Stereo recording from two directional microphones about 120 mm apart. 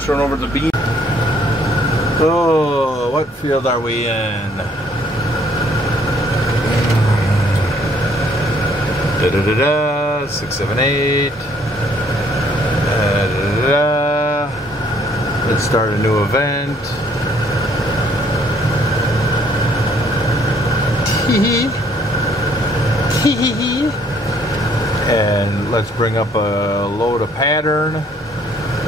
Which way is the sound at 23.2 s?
30° left (ahead or behind).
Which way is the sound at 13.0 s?
25° left (ahead or behind).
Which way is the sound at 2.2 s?
25° left (ahead or behind).